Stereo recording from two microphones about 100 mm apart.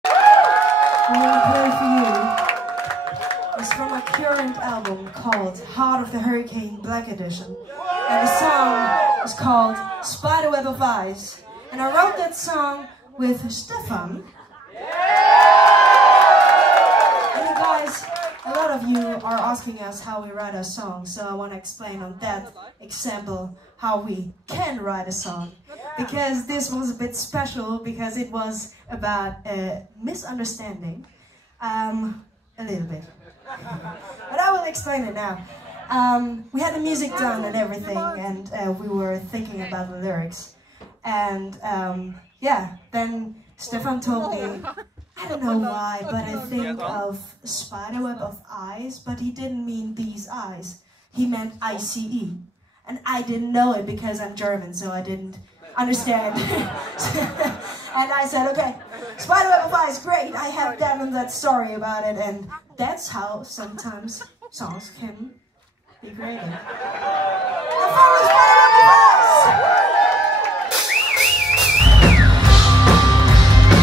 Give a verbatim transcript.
I'm going to play for you. It's from a current album called Heart of the Hurricane Black Edition. And the song is called Spiderweb of Eyes. And I wrote that song with Stefan. And you guys, a lot of you are asking us how we write our songs, so I want to explain on that example how we can write a song. Because this was a bit special, because it was about a misunderstanding. Um, a little bit. But I will explain it now. Um, we had the music done and everything, and uh, we were thinking about the lyrics. And um, yeah, then Stefan told me, I don't know why, but I think of spiderweb of eyes, but he didn't mean these eyes. He meant I C E. And I didn't know it because I'm German, so I didn't understand. And I said, okay, spiderweb of eyes, great, I have that and that story about it, and that's how sometimes songs can be created. The forest spiderweb of eyes!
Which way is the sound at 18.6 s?
40° right (ahead or behind).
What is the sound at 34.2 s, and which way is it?
A woman's voice, 30° right (ahead or behind).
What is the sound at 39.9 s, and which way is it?
A woman's voice, 35° right (ahead or behind).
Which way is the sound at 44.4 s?
15° right (ahead or behind).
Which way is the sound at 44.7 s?
35° right (ahead or behind).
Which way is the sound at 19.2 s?
40° right (ahead or behind).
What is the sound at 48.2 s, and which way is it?
A woman's voice, 40° right (ahead or behind).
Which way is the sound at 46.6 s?
5° right (ahead or behind).